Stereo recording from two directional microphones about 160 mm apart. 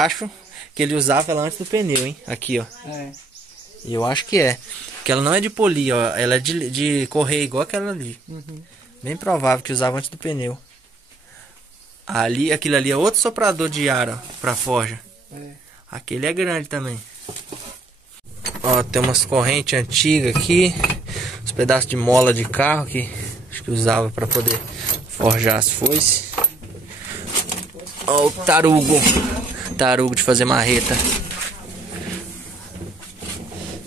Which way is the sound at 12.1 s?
Centre (ahead or behind).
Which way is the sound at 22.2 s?
10° left (ahead or behind).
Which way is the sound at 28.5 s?
10° right (ahead or behind).